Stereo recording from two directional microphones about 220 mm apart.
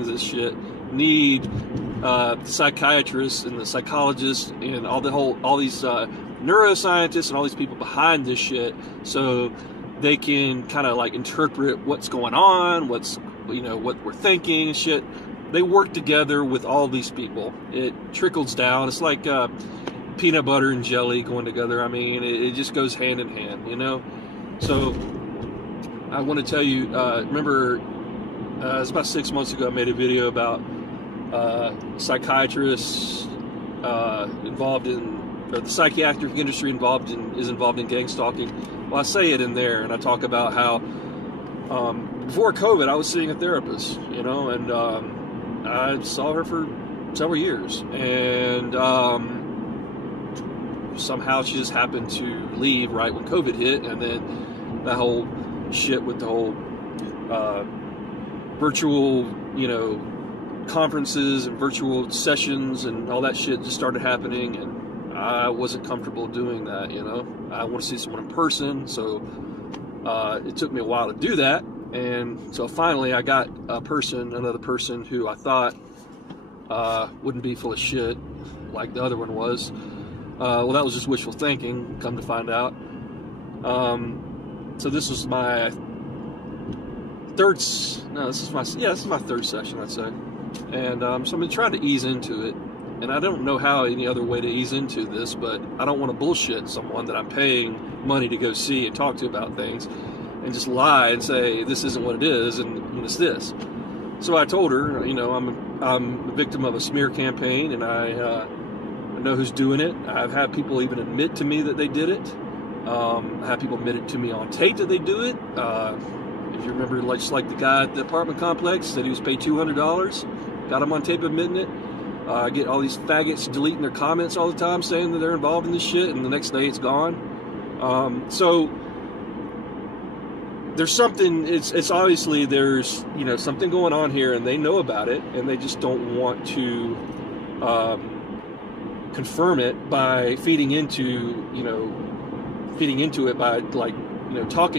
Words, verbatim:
this shit need uh, the psychiatrists and the psychologists and all the whole all these uh, neuroscientists and all these people behind this shit, so they can kind of like interpret what's going on, what's you know what we're thinking and shit. They work together with all these people. It trickles down. It's like uh, peanut butter and jelly going together. I mean, it, it just goes hand in hand, you know. So I want to tell you. Uh, remember. Uh, it's about six months ago I made a video about uh, psychiatrists uh, involved in, or the psychiatric industry involved in, is involved in gang stalking. Well, I say it in there, and I talk about how um, before COVID I was seeing a therapist, you know, and um, I saw her for several years, and um, somehow she just happened to leave right when COVID hit, and then that whole shit with the whole uh, virtual, you know, conferences and virtual sessions and all that shit just started happening, and I wasn't comfortable doing that, you know. I want to see someone in person, so uh, it took me a while to do that, and so finally I got a person, another person who I thought uh, wouldn't be full of shit like the other one was. Uh, well, that was just wishful thinking, come to find out. Um, so this was my third, no, this is my, yeah, this is my third session, I'd say. And um, so I've been trying to ease into it. And I don't know how any other way to ease into this, but I don't want to bullshit someone that I'm paying money to go see and talk to about things and just lie and say, this isn't what it is, and it's this. So I told her, you know, I'm a, I'm a victim of a smear campaign, and I, uh, I know who's doing it. I've had people even admit to me that they did it. Um, I have people admit it to me on tape that they do it. Uh, If you remember, like, just like the guy at the apartment complex said he was paid two hundred dollars, got him on tape admitting it. Uh, I get all these faggots deleting their comments all the time saying that they're involved in this shit, and the next day it's gone. Um, so there's something, it's, it's obviously there's, you know, something going on here, and they know about it, and they just don't want to um, confirm it by feeding into, you know, feeding into it by, like, you know, talking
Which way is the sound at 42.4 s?
20° left (ahead or behind).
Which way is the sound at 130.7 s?
20° left (ahead or behind).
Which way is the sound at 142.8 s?
20° left (ahead or behind).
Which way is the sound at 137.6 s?
20° left (ahead or behind).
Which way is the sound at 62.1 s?
20° left (ahead or behind).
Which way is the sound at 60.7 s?
15° left (ahead or behind).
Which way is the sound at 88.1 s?
20° left (ahead or behind).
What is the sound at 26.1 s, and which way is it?
Speech, 20° left (ahead or behind).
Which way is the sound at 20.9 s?
20° left (ahead or behind).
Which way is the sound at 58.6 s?
15° left (ahead or behind).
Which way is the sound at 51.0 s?
15° left (ahead or behind).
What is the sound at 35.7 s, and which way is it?
Speech, 20° left (ahead or behind).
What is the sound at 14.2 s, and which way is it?
Speech, 15° left (ahead or behind).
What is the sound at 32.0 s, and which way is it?
Speech, 20° left (ahead or behind).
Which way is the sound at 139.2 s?
20° left (ahead or behind).